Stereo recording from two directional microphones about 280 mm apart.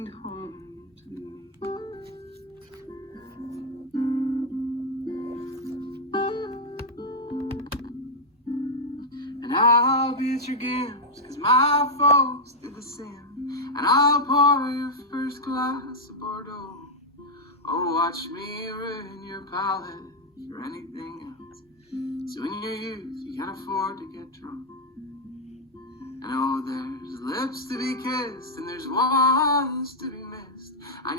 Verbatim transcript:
home to me. And I'll be at your games, cause my folks did the same. And I'll pour your first glass of Bordeaux. Oh, watch me ruin your palate for anything else. So in your youth, you can't afford to get drunk. And oh, there's lips to be kissed, and there's ones to be missed. I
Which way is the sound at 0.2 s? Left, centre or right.
Centre.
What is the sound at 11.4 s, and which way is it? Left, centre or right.
Female singing, left.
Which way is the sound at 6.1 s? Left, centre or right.
Centre.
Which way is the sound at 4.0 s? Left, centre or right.
Centre.